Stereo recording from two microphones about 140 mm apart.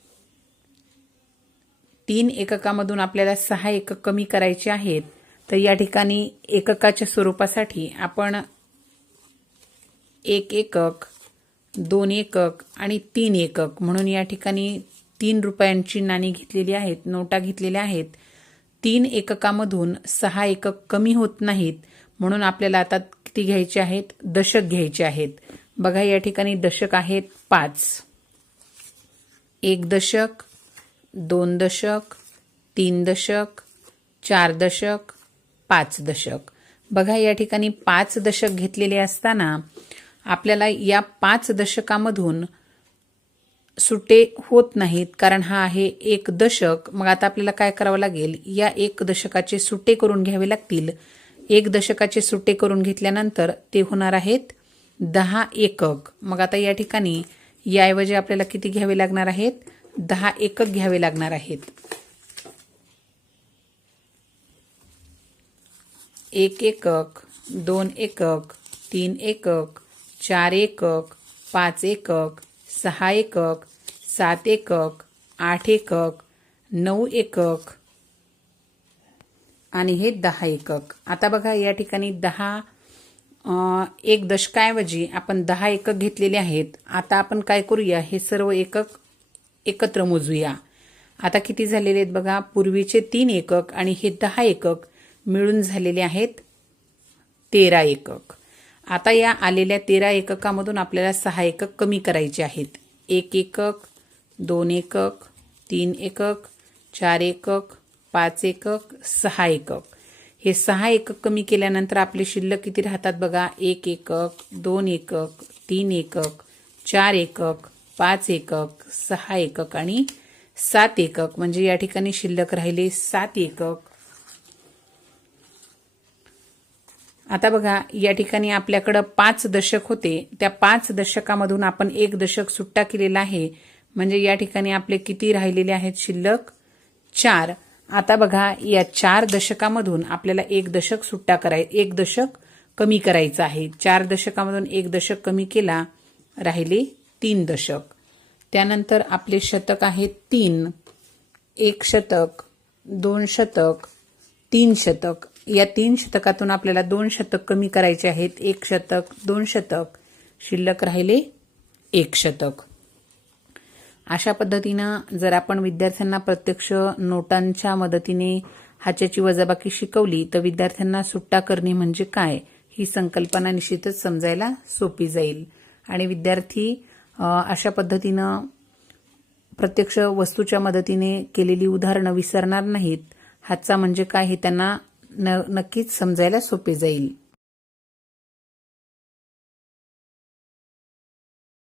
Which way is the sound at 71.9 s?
10° right (ahead or behind).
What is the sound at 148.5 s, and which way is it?
Speech, 45° left (ahead or behind).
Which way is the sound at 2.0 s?
Centre (ahead or behind).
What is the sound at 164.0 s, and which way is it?
Speech, 10° left (ahead or behind).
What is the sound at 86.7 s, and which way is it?
A woman's voice, 20° right (ahead or behind).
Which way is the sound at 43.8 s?
Centre (ahead or behind).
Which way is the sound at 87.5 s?
Centre (ahead or behind).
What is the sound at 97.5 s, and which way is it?
A woman's voice, 15° right (ahead or behind).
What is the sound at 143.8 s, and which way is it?
Speech, 10° right (ahead or behind).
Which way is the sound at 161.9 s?
50° left (ahead or behind).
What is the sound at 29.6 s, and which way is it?
A woman's voice, centre (ahead or behind).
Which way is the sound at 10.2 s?
Centre (ahead or behind).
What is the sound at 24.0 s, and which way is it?
A woman's voice, 10° left (ahead or behind).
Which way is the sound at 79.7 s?
20° left (ahead or behind).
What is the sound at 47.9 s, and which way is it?
A woman's voice, centre (ahead or behind).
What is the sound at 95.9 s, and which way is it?
A woman's voice, 5° right (ahead or behind).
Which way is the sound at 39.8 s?
Centre (ahead or behind).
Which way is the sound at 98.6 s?
Centre (ahead or behind).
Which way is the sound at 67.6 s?
5° right (ahead or behind).